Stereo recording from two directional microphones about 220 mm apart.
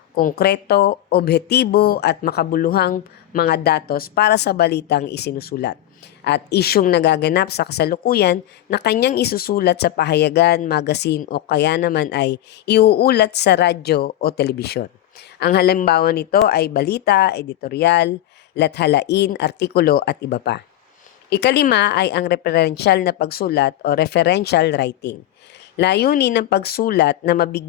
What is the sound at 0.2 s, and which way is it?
A woman's voice, 40° left (ahead or behind).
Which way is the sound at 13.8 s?
45° left (ahead or behind).